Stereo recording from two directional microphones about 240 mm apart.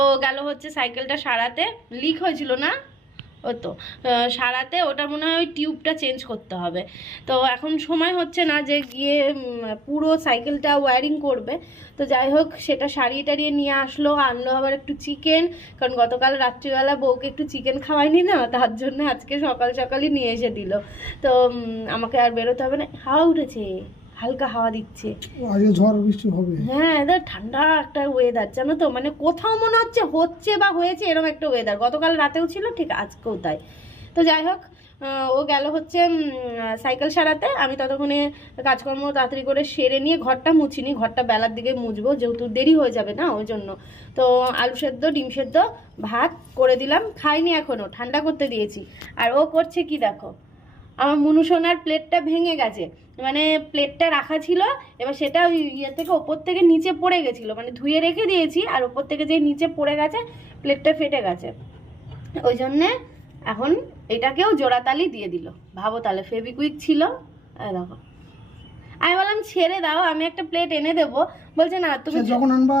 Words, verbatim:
তো গেল হচ্ছে সাইকেলটা সারাতে, লিক হয়েছিল না ও তো সারাতে, ওটা মনে হয় ওই টিউবটা চেঞ্জ করতে হবে। তো এখন সময় হচ্ছে না যে গিয়ে পুরো সাইকেলটা ওয়্যারিং করবে। তো যাই হোক সেটা সারিয়ে টারিয়ে নিয়ে আসলো, আনলো আবার একটু চিকেন, কারণ গতকাল রাত্রিবেলা বউকে একটু চিকেন খাওয়াইনি না, তার জন্য আজকে সকাল সকালই নিয়ে এসে দিল। তো আমাকে আর বেরোতে হবে না। হাওয়া উঠেছে, হালকা হাওয়া দিচ্ছে, ঝড় বৃষ্টি হবে। হ্যাঁ এদের ঠান্ডা একটা ওয়েদার জানো তো, মানে কোথাও মনে হচ্ছে হচ্ছে বা হয়েছে এরকম একটা ওয়েদার। গতকাল রাতেও ছিল, ঠিক আজকেও তাই। তো যাই হোক ও গেল হচ্ছে সাইকেল সারাতে, আমি ততক্ষণে কাজকর্ম তাড়াতাড়ি করে সেরে নিয়ে ঘরটা মুছিনি, ঘরটা বেলার দিকে মুছবো যেহেতু দেরি হয়ে যাবে না ওই জন্য। তো আলু সেদ্ধ ডিম সেদ্ধ ভাত করে দিলাম, খাইনি এখনও, ঠান্ডা করতে দিয়েছি। আর ও করছে কি দেখো, আমার মুনু সোনার প্লেটটা ভেঙে গেছে, মানে প্লেটটা রাখা ছিল, এবার সেটা ওই ইয়ে থেকে ওপর থেকে নিচে পড়ে গেছিলো, মানে ধুয়ে রেখে দিয়েছি আর ওপর থেকে যে নিচে পড়ে গেছে প্লেটটা ফেটে গেছে, ওই জন্যে এখন এটাকেও জোড়াতালি দিয়ে দিল। ভাবো তাহলে, ফেভিকুইক ছিল, দেখো। আমি বললাম ছেড়ে দাও, আমি একটা প্লেট এনে দেবো, বলছে না তুমি যখন আনবা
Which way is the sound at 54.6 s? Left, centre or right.
Centre.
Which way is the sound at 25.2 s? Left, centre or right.
Left.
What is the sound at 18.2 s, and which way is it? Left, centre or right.
A woman's voice, centre.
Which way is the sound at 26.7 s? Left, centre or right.
Centre.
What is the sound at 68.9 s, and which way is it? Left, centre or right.
A woman's voice, centre.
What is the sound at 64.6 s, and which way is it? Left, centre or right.
A woman's voice, centre.